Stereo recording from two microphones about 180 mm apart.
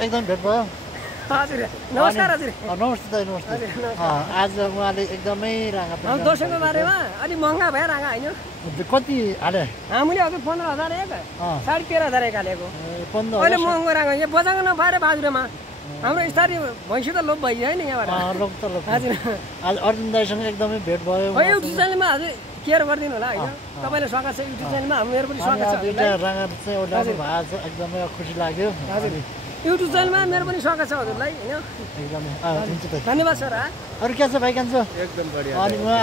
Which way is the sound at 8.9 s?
10° left (ahead or behind).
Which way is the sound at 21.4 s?
30° right (ahead or behind).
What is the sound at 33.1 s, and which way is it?
Speech, 30° right (ahead or behind).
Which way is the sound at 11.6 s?
10° right (ahead or behind).